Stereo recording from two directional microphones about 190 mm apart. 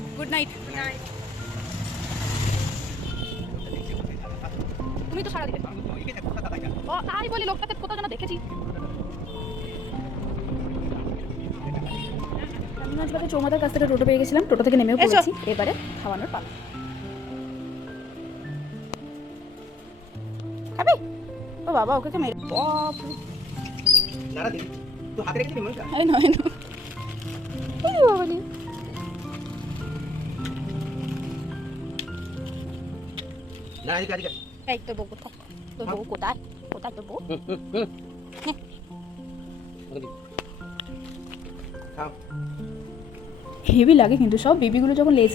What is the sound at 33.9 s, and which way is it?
Speech, 20° right (ahead or behind).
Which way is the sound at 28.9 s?
Centre (ahead or behind).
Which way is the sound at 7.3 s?
25° right (ahead or behind).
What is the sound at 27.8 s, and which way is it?
Speech, 25° right (ahead or behind).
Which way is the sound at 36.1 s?
20° right (ahead or behind).